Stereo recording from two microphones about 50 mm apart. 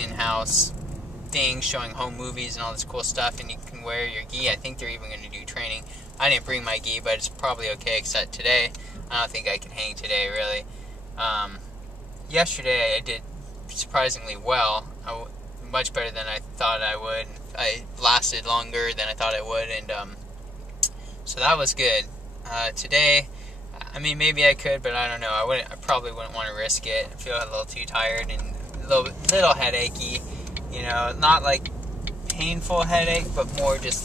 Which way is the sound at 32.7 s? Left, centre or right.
Centre.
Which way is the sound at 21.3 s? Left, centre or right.
Centre.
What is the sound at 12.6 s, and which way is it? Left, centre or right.
Speech, centre.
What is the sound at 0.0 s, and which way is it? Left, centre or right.
Vehicle, centre.